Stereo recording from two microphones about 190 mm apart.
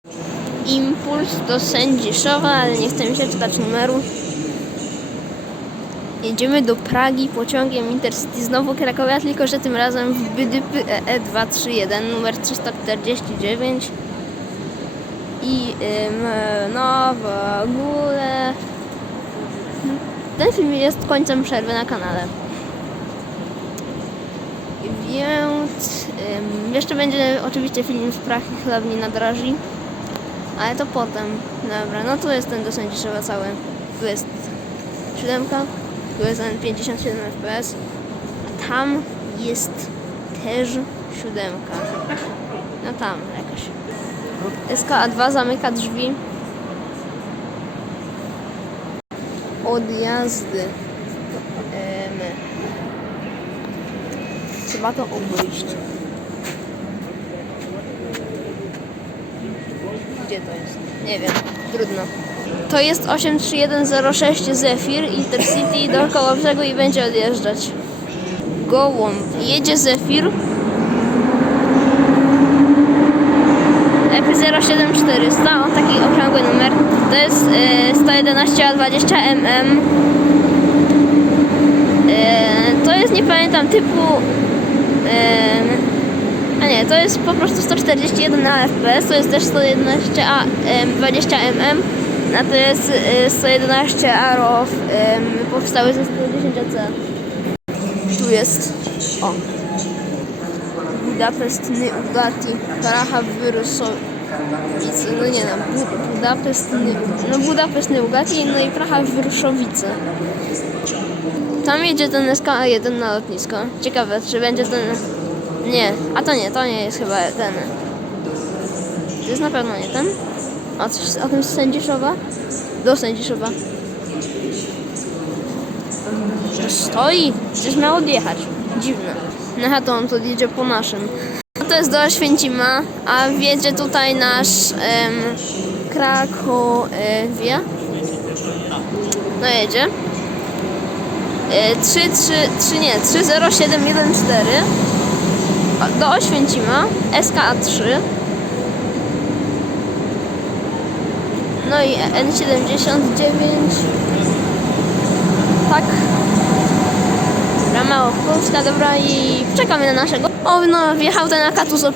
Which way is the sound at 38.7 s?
Centre (ahead or behind).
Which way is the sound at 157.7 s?
Centre (ahead or behind).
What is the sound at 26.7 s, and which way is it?
Speech, 5° right (ahead or behind).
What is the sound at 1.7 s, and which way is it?
A woman's voice, centre (ahead or behind).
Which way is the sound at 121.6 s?
20° right (ahead or behind).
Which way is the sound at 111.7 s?
Centre (ahead or behind).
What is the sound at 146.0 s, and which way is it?
A woman's voice, centre (ahead or behind).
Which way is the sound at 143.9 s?
10° right (ahead or behind).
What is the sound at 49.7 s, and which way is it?
Speech, 15° left (ahead or behind).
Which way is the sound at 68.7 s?
Centre (ahead or behind).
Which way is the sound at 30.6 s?
Centre (ahead or behind).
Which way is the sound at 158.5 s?
5° right (ahead or behind).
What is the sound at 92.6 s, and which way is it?
Speech, 10° left (ahead or behind).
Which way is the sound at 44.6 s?
10° left (ahead or behind).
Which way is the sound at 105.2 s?
25° left (ahead or behind).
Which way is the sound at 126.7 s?
Centre (ahead or behind).